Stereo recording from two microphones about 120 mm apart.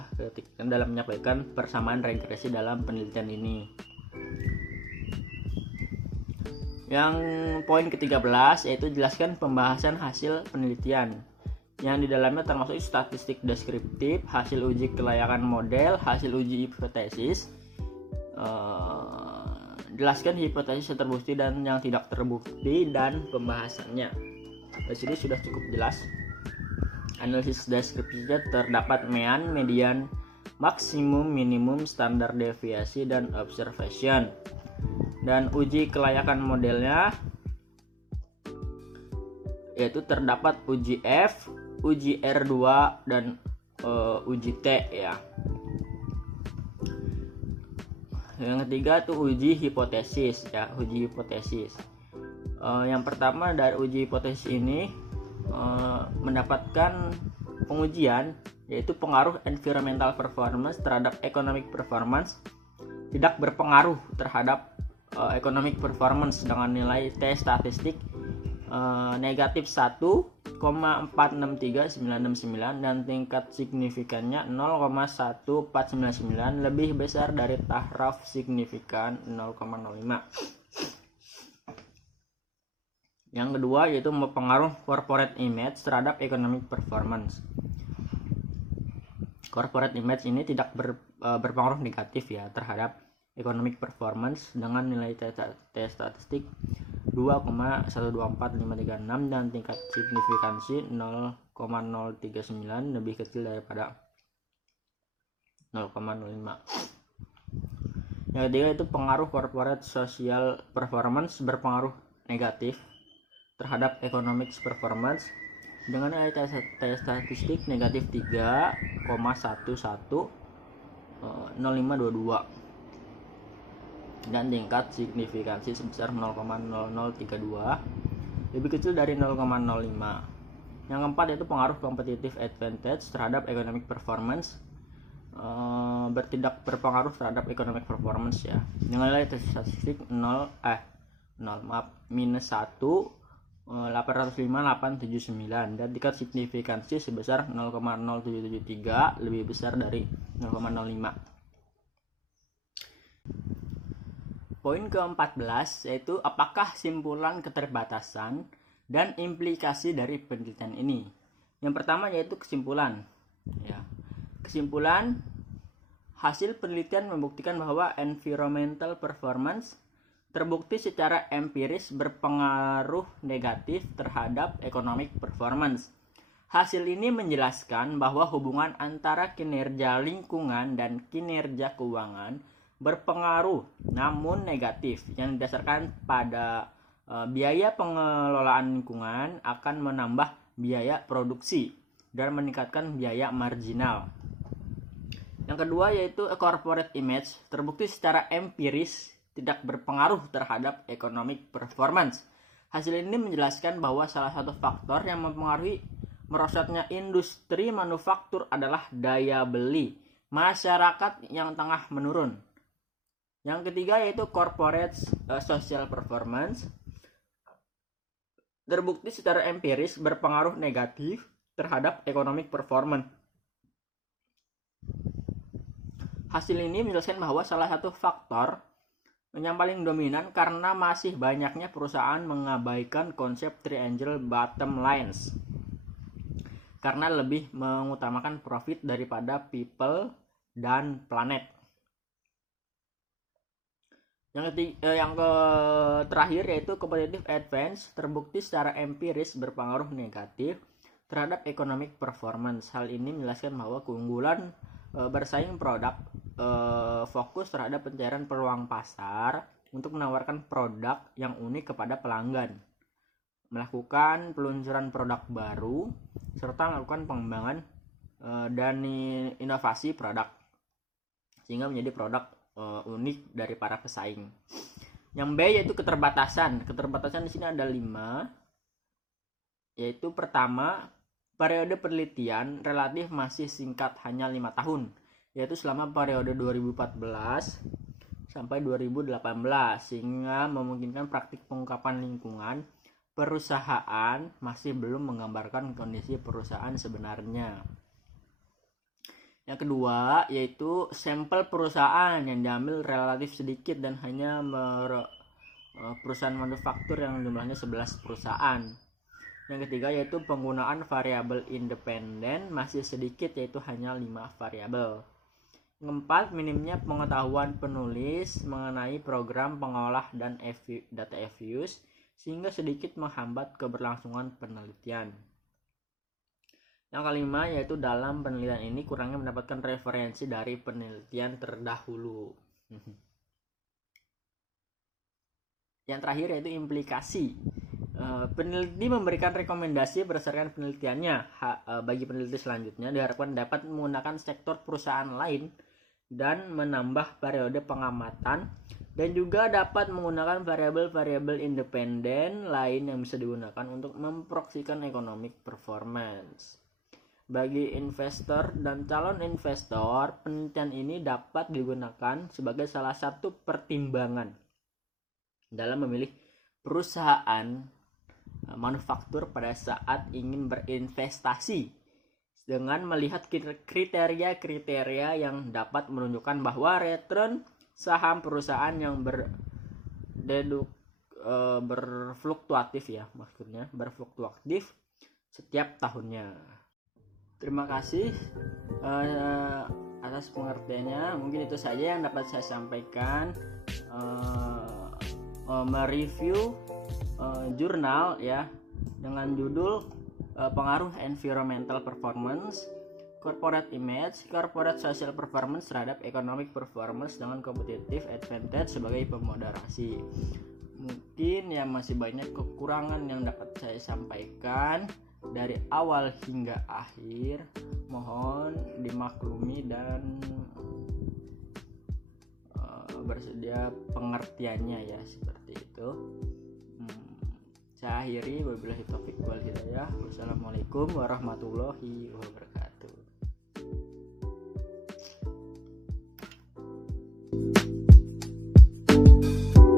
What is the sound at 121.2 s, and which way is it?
A man's voice, 15° left (ahead or behind).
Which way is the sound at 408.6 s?
15° left (ahead or behind).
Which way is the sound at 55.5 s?
20° left (ahead or behind).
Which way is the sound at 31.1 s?
20° left (ahead or behind).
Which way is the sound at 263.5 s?
20° left (ahead or behind).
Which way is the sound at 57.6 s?
20° left (ahead or behind).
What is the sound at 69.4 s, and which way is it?
Speech, 20° left (ahead or behind).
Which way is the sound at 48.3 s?
15° left (ahead or behind).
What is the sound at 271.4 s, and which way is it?
Speech, 20° left (ahead or behind).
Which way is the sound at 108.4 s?
20° left (ahead or behind).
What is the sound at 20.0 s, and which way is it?
Speech, 15° left (ahead or behind).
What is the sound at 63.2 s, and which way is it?
Speech, 20° left (ahead or behind).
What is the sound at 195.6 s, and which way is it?
Speech, 15° left (ahead or behind).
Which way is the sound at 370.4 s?
20° left (ahead or behind).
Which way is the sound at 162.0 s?
20° left (ahead or behind).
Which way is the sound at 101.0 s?
15° left (ahead or behind).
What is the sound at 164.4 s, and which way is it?
Speech, 20° left (ahead or behind).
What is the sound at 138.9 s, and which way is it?
Speech, 15° left (ahead or behind).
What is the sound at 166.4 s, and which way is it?
Speech, 20° left (ahead or behind).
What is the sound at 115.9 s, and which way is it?
A man's voice, 20° left (ahead or behind).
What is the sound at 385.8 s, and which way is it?
Speech, 20° left (ahead or behind).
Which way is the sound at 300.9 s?
20° left (ahead or behind).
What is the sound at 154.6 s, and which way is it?
Speech, 20° left (ahead or behind).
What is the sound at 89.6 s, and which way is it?
Speech, 15° left (ahead or behind).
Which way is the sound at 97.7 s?
15° left (ahead or behind).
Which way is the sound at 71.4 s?
15° left (ahead or behind).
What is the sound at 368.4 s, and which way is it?
Speech, 20° left (ahead or behind).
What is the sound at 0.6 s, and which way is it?
Speech, 15° left (ahead or behind).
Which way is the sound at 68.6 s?
20° left (ahead or behind).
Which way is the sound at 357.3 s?
20° left (ahead or behind).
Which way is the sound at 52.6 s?
15° left (ahead or behind).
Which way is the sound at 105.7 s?
15° left (ahead or behind).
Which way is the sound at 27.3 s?
20° left (ahead or behind).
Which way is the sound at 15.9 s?
20° left (ahead or behind).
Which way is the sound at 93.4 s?
15° left (ahead or behind).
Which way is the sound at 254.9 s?
20° left (ahead or behind).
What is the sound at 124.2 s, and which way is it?
A man's voice, 15° left (ahead or behind).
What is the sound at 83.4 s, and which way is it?
Speech, 15° left (ahead or behind).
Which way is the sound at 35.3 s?
15° left (ahead or behind).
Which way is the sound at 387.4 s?
20° left (ahead or behind).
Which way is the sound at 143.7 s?
15° left (ahead or behind).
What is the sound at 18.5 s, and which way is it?
Mantra, 15° left (ahead or behind).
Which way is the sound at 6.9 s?
20° left (ahead or behind).